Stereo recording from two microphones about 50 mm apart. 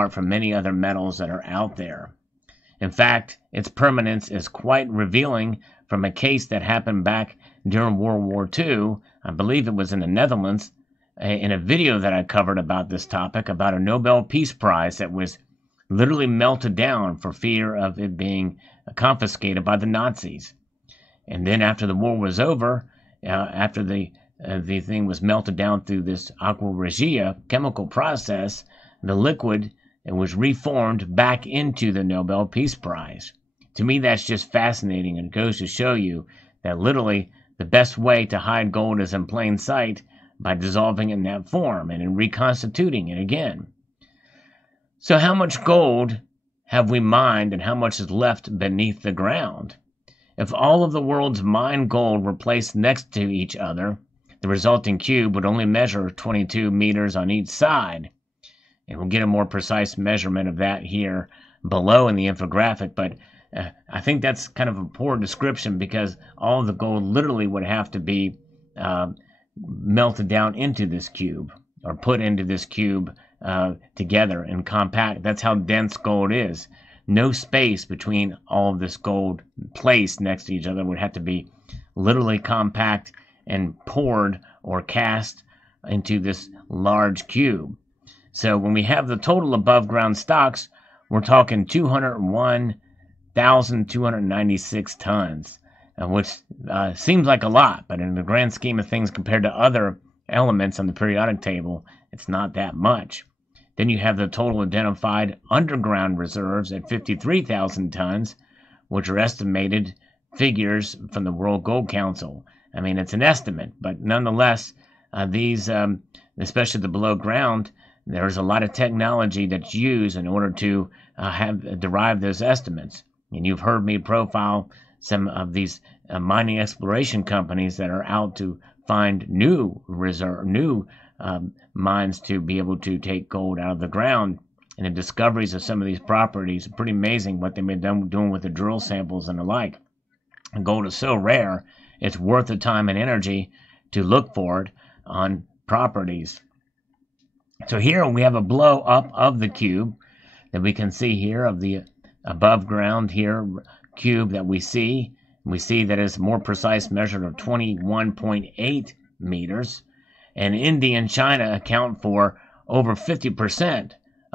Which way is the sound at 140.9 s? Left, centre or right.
Centre.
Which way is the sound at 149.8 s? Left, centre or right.
Right.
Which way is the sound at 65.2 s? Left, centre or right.
Centre.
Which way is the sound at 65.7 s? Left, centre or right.
Right.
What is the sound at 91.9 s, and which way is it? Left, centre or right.
Speech, right.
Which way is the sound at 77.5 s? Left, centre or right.
Right.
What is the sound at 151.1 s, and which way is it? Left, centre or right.
Speech, right.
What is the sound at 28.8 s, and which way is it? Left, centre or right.
Speech, right.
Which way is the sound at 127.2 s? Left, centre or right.
Right.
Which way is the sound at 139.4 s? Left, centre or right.
Right.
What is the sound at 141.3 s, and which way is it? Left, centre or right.
Speech, right.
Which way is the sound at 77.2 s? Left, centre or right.
Centre.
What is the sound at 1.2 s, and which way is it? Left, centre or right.
Speech, right.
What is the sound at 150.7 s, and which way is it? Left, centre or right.
Speech, right.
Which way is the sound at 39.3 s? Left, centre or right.
Right.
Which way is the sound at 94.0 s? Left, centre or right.
Right.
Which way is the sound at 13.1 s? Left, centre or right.
Right.